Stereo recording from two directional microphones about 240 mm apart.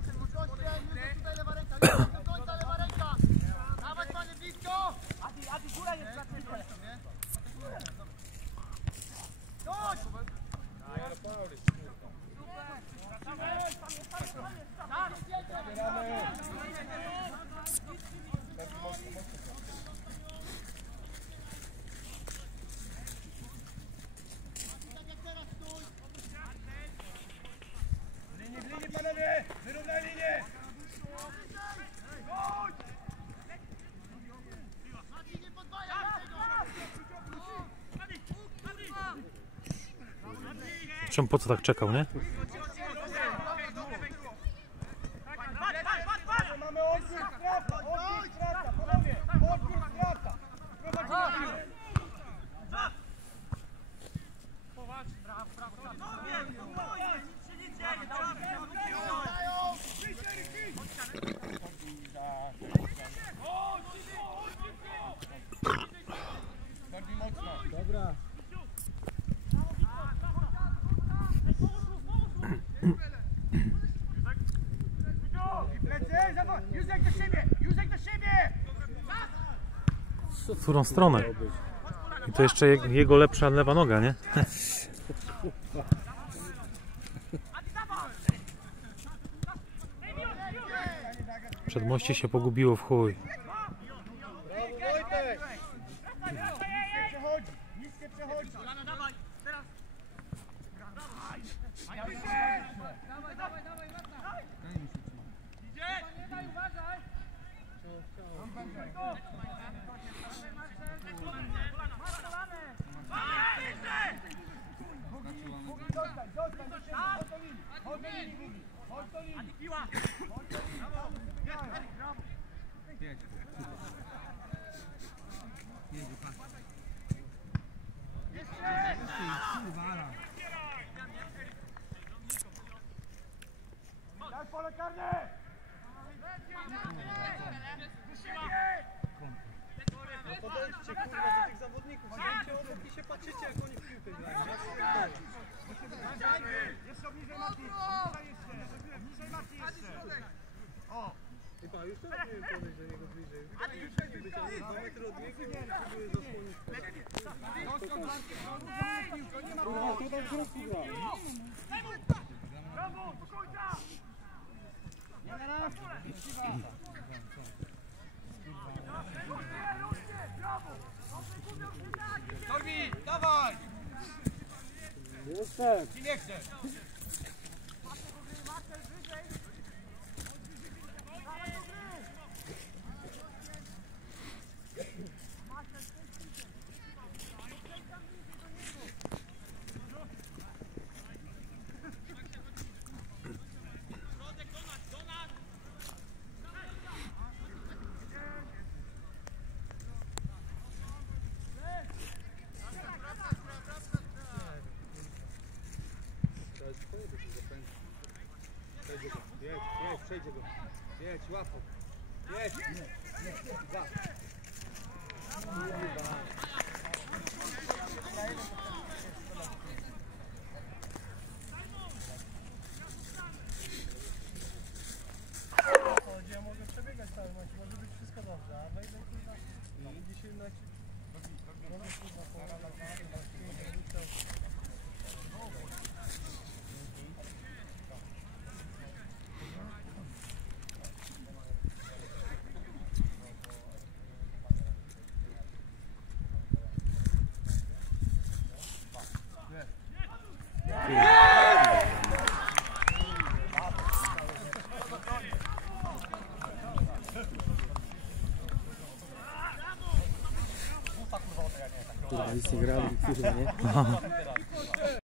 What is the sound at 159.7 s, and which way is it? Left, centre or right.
Speech, left.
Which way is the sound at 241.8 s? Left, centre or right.
Left.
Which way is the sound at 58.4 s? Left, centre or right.
Right.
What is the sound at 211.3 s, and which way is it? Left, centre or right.
Speech, left.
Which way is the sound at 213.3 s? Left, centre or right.
Left.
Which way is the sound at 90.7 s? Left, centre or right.
Centre.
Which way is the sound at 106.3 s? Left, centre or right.
Left.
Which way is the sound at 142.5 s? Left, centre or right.
Left.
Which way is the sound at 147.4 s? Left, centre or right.
Centre.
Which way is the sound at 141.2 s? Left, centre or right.
Right.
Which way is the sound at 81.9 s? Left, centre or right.
Centre.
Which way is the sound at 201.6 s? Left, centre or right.
Centre.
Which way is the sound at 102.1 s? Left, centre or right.
Right.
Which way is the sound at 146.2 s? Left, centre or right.
Right.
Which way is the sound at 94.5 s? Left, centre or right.
Left.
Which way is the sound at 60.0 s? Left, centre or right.
Right.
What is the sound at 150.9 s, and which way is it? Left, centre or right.
Speech, centre.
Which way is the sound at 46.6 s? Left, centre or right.
Left.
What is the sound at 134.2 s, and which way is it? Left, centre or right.
Speech, centre.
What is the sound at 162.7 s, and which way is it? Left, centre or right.
Speech, centre.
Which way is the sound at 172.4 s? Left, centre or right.
Left.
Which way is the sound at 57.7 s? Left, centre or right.
Centre.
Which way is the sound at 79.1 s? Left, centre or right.
Centre.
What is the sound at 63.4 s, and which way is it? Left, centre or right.
Boat, right.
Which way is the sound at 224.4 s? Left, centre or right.
Left.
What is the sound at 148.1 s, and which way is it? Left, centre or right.
Speech, centre.